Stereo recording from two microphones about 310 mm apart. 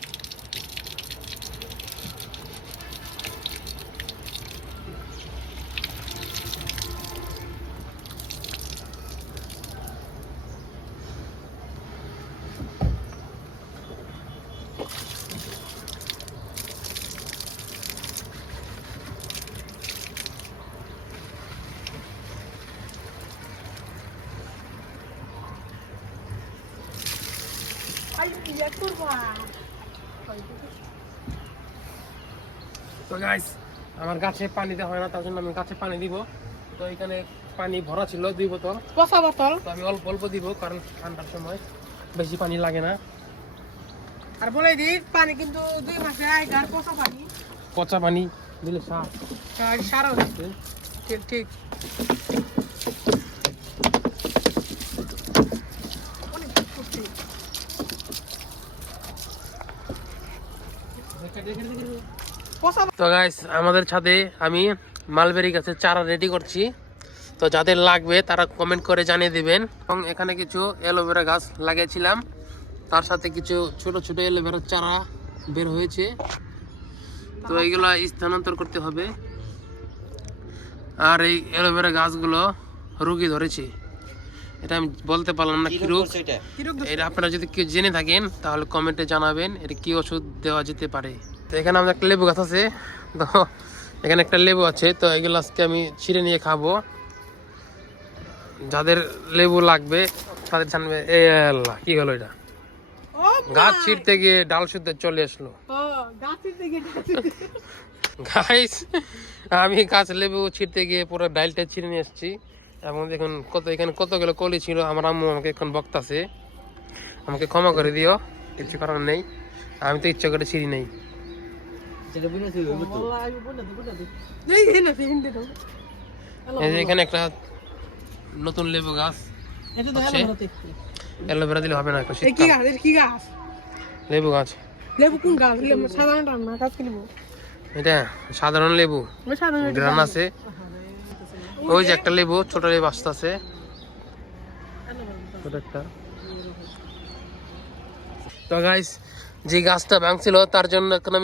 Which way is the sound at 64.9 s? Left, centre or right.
Centre.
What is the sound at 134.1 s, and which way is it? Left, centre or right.
Speech, centre.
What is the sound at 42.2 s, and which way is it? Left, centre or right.
Speech, centre.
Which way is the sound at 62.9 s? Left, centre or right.
Centre.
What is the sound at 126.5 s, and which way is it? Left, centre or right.
Speech, centre.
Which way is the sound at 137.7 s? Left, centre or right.
Centre.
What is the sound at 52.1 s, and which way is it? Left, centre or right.
Boat, right.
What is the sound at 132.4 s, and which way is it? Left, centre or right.
Speech, left.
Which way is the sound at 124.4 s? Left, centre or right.
Centre.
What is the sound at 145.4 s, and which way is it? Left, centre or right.
Speech, centre.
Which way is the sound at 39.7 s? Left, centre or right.
Centre.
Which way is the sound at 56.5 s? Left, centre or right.
Centre.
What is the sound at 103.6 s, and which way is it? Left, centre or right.
Speech, centre.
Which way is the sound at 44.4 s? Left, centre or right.
Right.